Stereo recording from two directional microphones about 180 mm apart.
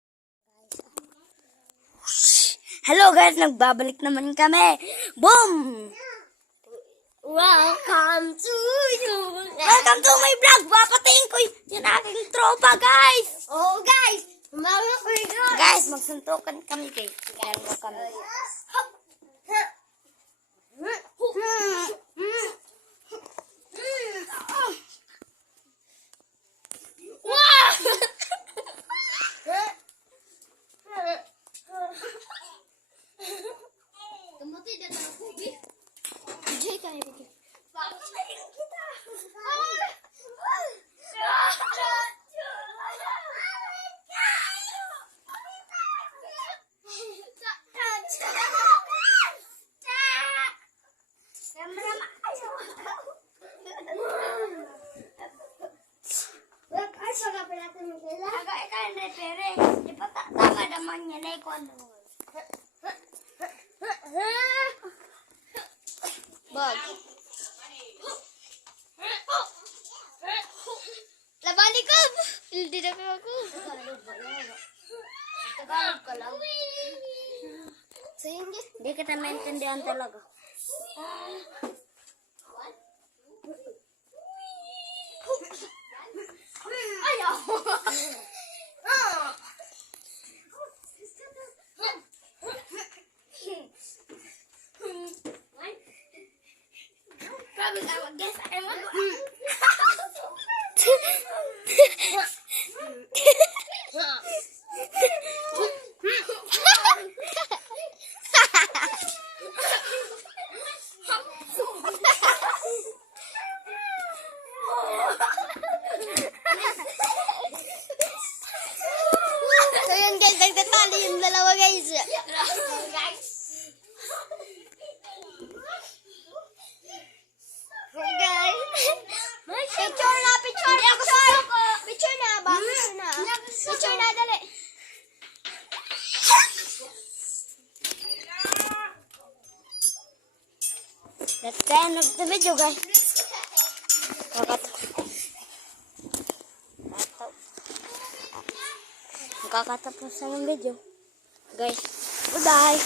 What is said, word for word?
Hello guys, nagbabalik naman kami. Boom! Welcome to you. Welcome to my vlog. Papatayin ko yung aking tropa, guys. Oh, guys. Guys, magsuntukan kami, guys. Kaya mo kami. Kamuti dan aku bi. Jay kaya begitu. Papatayin kita. Agak ikan repere, cepat tak tambah namanya lekon. Bag. Labani ko. Hindi na ako. Tagalog ka lang. Sa English, hindi kita maintindihan talaga. Ayaw. Guys, I want so yun guys, nagtatali yung dalawa guys. Picture na, picture, picture. Picture na ba? Picture na. Picture na, dali. That's the end of the video, guys. Kakatapos na ng video. Guys, goodbye.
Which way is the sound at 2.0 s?
5° left (ahead or behind).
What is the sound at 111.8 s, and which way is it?
Chuckle, 30° right (ahead or behind).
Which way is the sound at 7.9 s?
15° left (ahead or behind).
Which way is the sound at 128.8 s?
20° right (ahead or behind).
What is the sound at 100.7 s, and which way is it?
Whimper, 10° right (ahead or behind).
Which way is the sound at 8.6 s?
5° right (ahead or behind).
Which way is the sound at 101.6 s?
5° right (ahead or behind).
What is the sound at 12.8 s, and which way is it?
Child singing, 10° left (ahead or behind).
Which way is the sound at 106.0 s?
25° right (ahead or behind).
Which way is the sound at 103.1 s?
Centre (ahead or behind).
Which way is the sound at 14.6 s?
25° left (ahead or behind).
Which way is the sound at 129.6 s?
5° right (ahead or behind).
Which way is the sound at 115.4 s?
Centre (ahead or behind).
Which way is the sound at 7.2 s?
30° right (ahead or behind).